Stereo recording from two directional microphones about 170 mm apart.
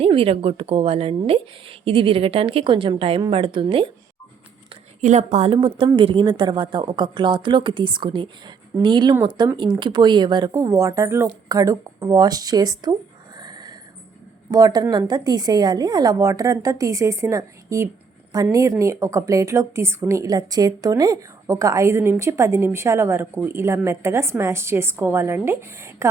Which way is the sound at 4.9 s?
45° right (ahead or behind).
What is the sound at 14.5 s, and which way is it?
A woman's voice, 20° right (ahead or behind).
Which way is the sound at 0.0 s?
35° right (ahead or behind).